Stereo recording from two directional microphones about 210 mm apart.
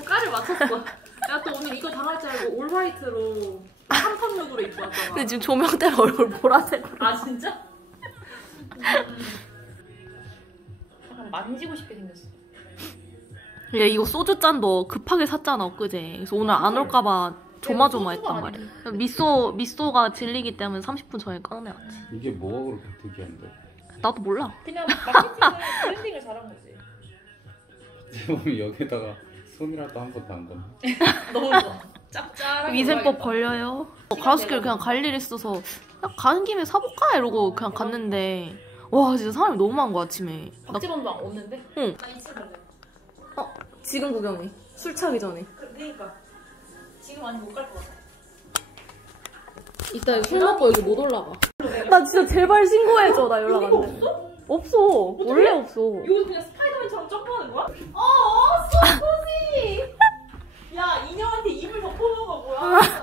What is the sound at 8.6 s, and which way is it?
Speech, centre (ahead or behind).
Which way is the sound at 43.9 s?
10° left (ahead or behind).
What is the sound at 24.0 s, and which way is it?
A woman's voice, 15° left (ahead or behind).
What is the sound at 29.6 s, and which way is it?
A woman's voice, 15° left (ahead or behind).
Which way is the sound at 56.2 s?
55° left (ahead or behind).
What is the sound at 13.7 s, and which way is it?
Speech, 10° left (ahead or behind).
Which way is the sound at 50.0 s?
30° left (ahead or behind).